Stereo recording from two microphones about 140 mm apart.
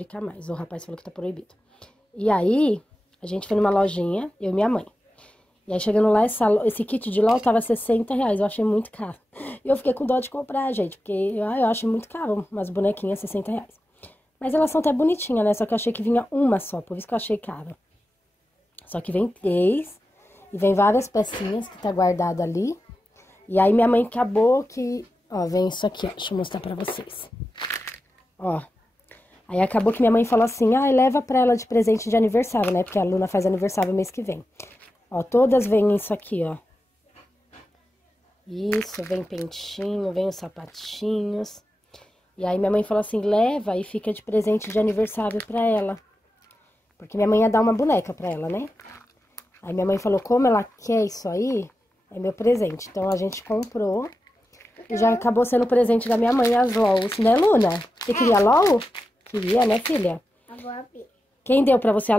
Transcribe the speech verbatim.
Ficar mais. O rapaz falou que tá proibido. E aí, a gente foi numa lojinha, eu e minha mãe. E aí, chegando lá, essa, esse kit de LOL tava sessenta reais. Eu achei muito caro. E eu fiquei com dó de comprar, gente. Porque ah, eu achei muito caro umas bonequinhas sessenta reais. Mas elas são até bonitinhas, né? Só que eu achei que vinha uma só. Por isso que eu achei caro. Só que vem três. E vem várias pecinhas que tá guardado ali. E aí, minha mãe acabou que... Ó, vem isso aqui, ó. Deixa eu mostrar pra vocês. Ó. Aí acabou que minha mãe falou assim, ah, leva pra ela de presente de aniversário, né? Porque a Luna faz aniversário mês que vem. Ó, todas vêm isso aqui, ó. Isso, vem pentinho, vem os sapatinhos. E aí minha mãe falou assim, leva e fica de presente de aniversário pra ela. Porque minha mãe ia dar uma boneca pra ela, né? Aí minha mãe falou, como ela quer isso aí, é meu presente. Então a gente comprou e já acabou sendo o presente da minha mãe, as LOLs, né, Luna? Você queria LOL? Queria, né, filha? Quem deu pra você a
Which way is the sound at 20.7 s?
20° left (ahead or behind).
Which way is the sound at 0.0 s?
10° left (ahead or behind).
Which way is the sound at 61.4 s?
15° left (ahead or behind).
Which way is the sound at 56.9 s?
35° left (ahead or behind).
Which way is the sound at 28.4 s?
10° left (ahead or behind).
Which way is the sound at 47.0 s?
20° left (ahead or behind).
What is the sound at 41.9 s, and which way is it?
Speech, 5° left (ahead or behind).